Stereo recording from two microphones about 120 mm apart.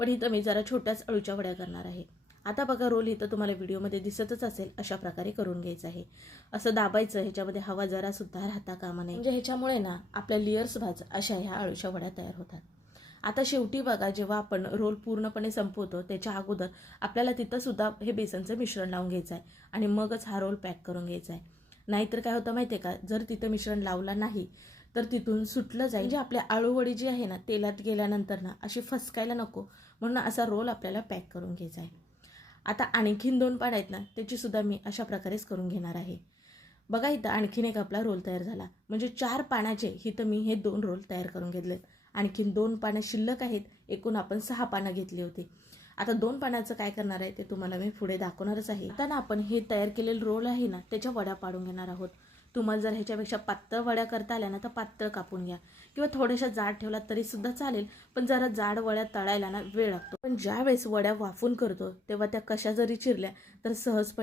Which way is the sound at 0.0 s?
25° left (ahead or behind).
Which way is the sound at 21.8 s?
20° left (ahead or behind).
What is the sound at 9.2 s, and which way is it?
A woman's voice, 40° left (ahead or behind).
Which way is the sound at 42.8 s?
25° left (ahead or behind).